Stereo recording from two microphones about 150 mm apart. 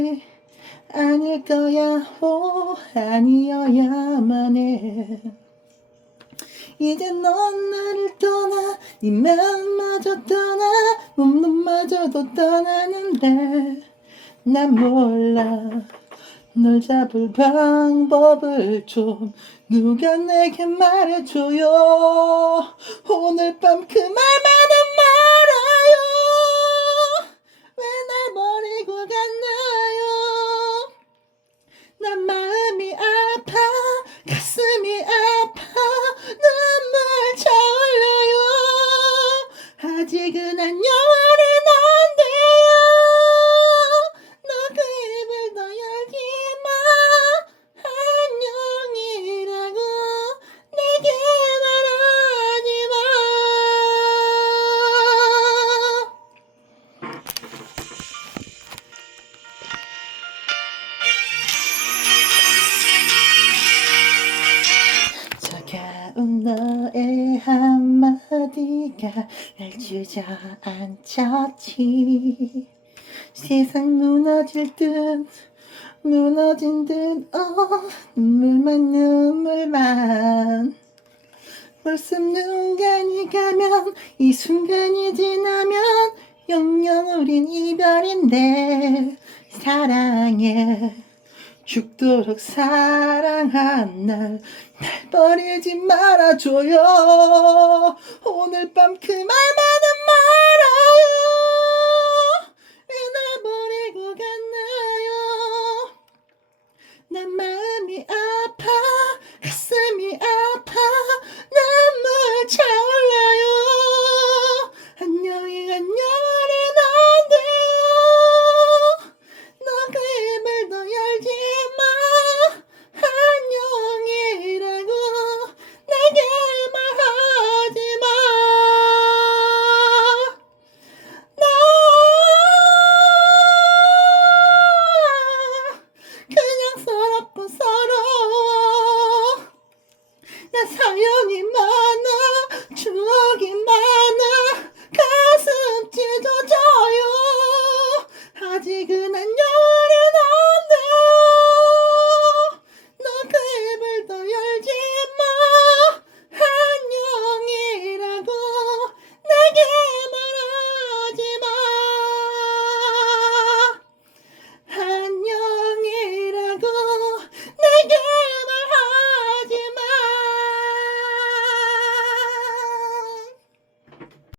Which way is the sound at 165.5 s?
60° left (ahead or behind).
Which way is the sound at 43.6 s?
40° left (ahead or behind).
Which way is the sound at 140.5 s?
50° left (ahead or behind).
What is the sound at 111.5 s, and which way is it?
Child singing, 55° left (ahead or behind).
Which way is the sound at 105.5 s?
35° left (ahead or behind).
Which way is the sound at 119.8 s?
40° left (ahead or behind).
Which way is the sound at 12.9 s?
40° left (ahead or behind).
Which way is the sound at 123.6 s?
55° left (ahead or behind).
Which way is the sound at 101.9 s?
35° left (ahead or behind).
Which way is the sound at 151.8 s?
40° left (ahead or behind).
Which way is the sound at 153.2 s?
45° left (ahead or behind).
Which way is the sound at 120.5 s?
55° left (ahead or behind).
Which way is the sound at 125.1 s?
40° left (ahead or behind).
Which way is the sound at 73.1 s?
50° left (ahead or behind).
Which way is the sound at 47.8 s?
40° left (ahead or behind).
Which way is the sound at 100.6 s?
55° left (ahead or behind).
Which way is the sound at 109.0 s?
45° left (ahead or behind).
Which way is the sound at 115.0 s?
50° left (ahead or behind).